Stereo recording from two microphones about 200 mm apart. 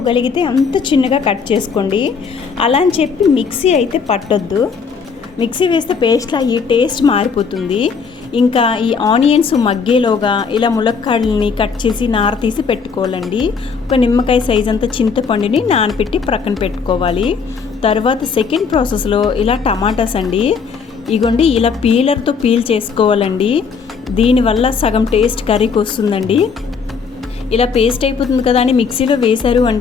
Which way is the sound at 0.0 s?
20° left (ahead or behind).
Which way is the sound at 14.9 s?
25° left (ahead or behind).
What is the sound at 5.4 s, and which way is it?
A woman's voice, 25° left (ahead or behind).